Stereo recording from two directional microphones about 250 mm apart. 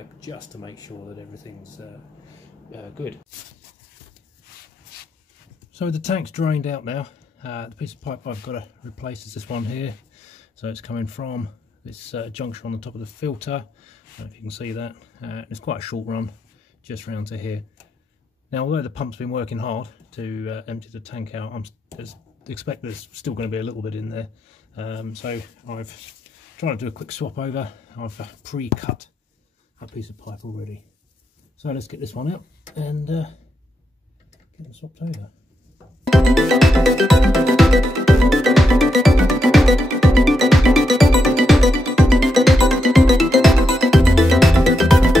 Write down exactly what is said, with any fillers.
just to make sure that everything's uh, uh, good. So the tank's drained out now. Uh, the piece of pipe I've got to replace is this one here. So it's coming from this uh, junction on the top of the filter. I don't know if you can see that. Uh, it's quite a short run, just round to here. Now, although the pump's been working hard to uh, empty the tank out, I'm expect there's still going to be a little bit in there. Um, so I've tried to do a quick swap over. I've uh, pre-cut a piece of pipe already. So let's get this one out and uh, get it swapped over.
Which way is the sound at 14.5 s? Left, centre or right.
Left.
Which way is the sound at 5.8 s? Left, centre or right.
Left.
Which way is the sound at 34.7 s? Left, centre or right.
Left.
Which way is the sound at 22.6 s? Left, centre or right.
Left.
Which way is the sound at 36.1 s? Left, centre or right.
Centre.